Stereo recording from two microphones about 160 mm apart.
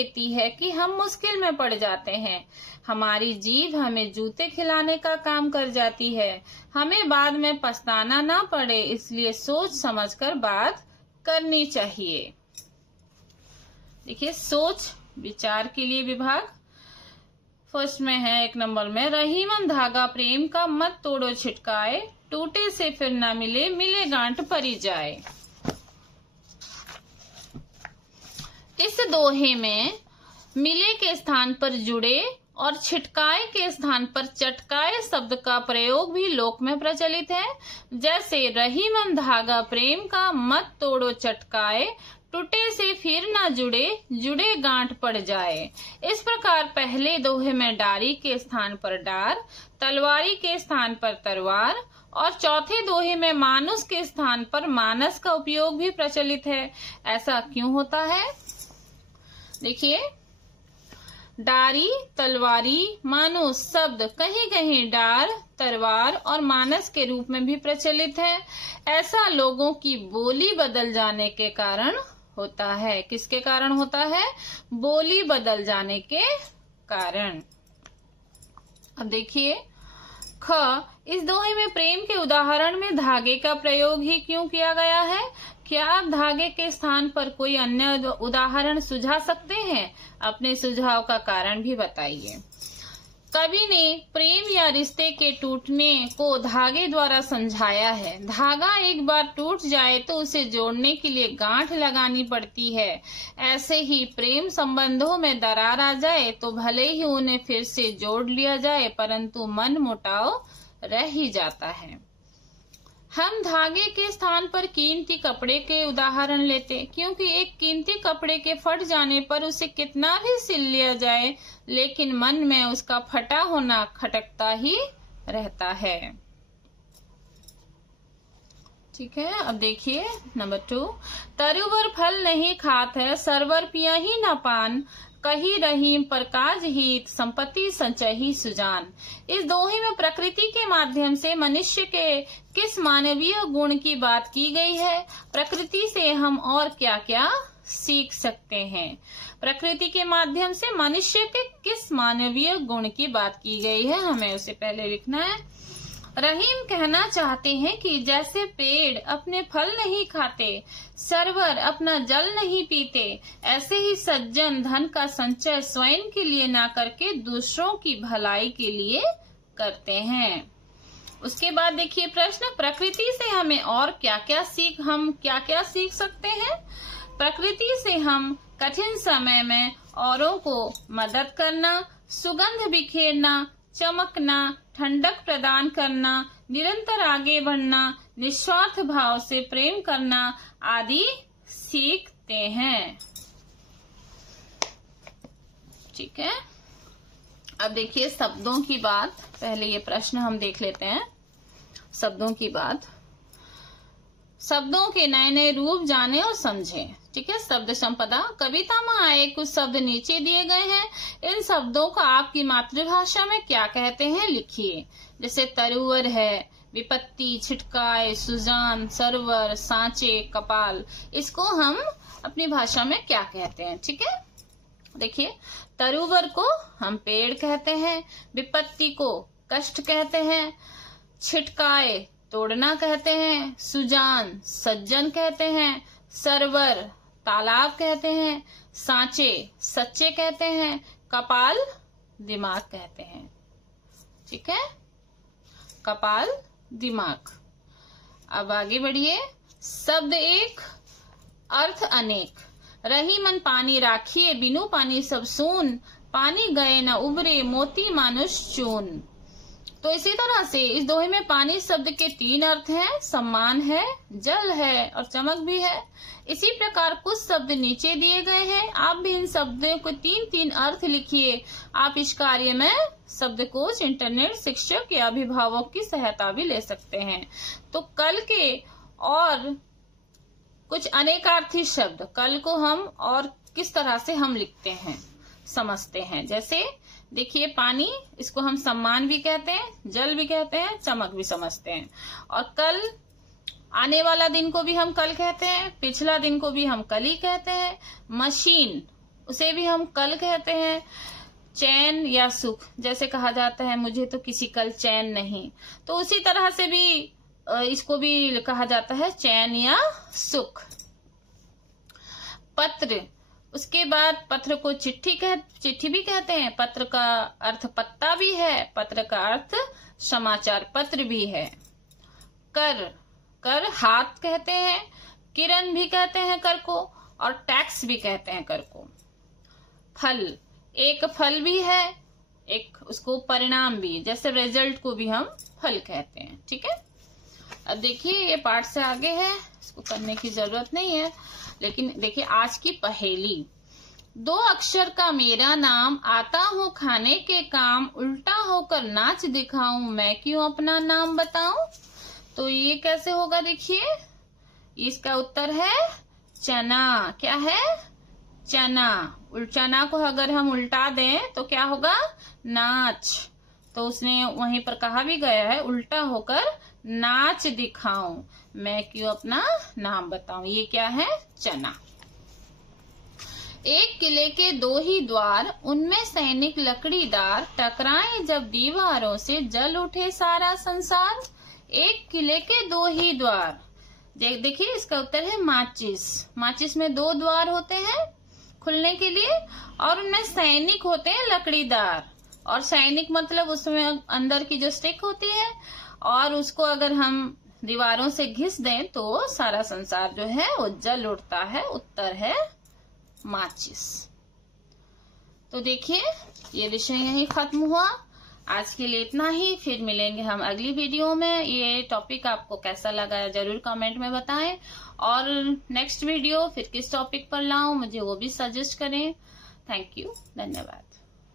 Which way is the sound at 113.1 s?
20° left (ahead or behind).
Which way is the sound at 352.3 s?
20° left (ahead or behind).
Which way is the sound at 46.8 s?
10° left (ahead or behind).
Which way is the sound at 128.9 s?
15° left (ahead or behind).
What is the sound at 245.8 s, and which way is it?
A woman's voice, 20° left (ahead or behind).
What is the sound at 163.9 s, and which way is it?
Speech, 15° left (ahead or behind).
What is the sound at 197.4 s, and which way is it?
A woman's voice, 10° left (ahead or behind).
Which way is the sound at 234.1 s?
15° left (ahead or behind).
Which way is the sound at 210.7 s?
20° left (ahead or behind).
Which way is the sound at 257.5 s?
20° left (ahead or behind).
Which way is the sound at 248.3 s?
20° left (ahead or behind).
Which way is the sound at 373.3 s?
20° left (ahead or behind).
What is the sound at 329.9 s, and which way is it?
A woman's voice, 15° left (ahead or behind).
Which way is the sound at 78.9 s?
15° left (ahead or behind).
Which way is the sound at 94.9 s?
20° left (ahead or behind).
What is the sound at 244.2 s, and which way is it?
A woman's voice, 20° left (ahead or behind).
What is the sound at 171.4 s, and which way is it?
Speech, 10° left (ahead or behind).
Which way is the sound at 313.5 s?
15° left (ahead or behind).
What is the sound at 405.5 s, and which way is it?
A woman's voice, 20° left (ahead or behind).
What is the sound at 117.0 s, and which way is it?
A woman's voice, 20° left (ahead or behind).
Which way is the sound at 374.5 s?
20° left (ahead or behind).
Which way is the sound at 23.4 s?
10° left (ahead or behind).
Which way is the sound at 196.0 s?
5° left (ahead or behind).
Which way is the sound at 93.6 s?
20° left (ahead or behind).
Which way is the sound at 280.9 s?
20° left (ahead or behind).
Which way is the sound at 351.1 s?
20° left (ahead or behind).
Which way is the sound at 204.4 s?
20° left (ahead or behind).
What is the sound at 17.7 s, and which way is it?
A woman's voice, 10° left (ahead or behind).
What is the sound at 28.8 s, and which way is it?
A woman's voice, 10° left (ahead or behind).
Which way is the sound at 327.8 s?
15° left (ahead or behind).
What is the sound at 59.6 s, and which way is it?
A woman's voice, 25° left (ahead or behind).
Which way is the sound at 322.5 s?
15° left (ahead or behind).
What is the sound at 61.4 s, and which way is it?
A woman's voice, 15° left (ahead or behind).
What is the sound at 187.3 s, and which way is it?
A woman's voice, 15° left (ahead or behind).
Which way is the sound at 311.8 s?
20° left (ahead or behind).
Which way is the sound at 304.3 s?
15° left (ahead or behind).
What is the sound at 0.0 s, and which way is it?
A woman's voice, 20° left (ahead or behind).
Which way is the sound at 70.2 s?
20° left (ahead or behind).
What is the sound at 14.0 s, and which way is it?
A woman's voice, 10° left (ahead or behind).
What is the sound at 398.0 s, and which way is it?
A woman's voice, 15° left (ahead or behind).